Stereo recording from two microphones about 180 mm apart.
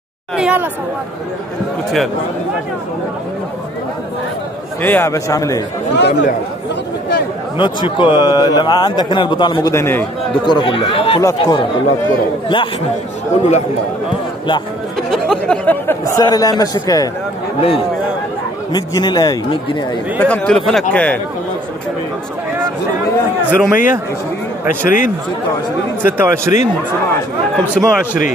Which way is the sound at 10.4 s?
25° left (ahead or behind).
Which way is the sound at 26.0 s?
10° right (ahead or behind).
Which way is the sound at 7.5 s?
25° left (ahead or behind).